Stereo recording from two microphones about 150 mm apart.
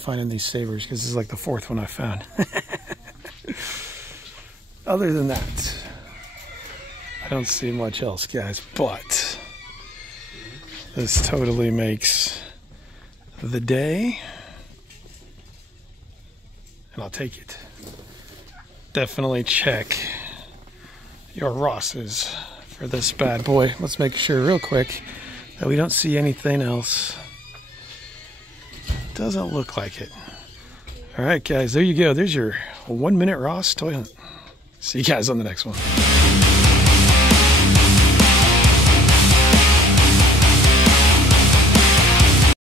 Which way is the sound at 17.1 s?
10° right (ahead or behind).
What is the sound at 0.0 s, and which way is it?
Speech, 35° right (ahead or behind).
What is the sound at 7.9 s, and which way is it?
Speech, 35° right (ahead or behind).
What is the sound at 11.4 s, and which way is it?
Speech, 5° right (ahead or behind).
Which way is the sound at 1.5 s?
10° right (ahead or behind).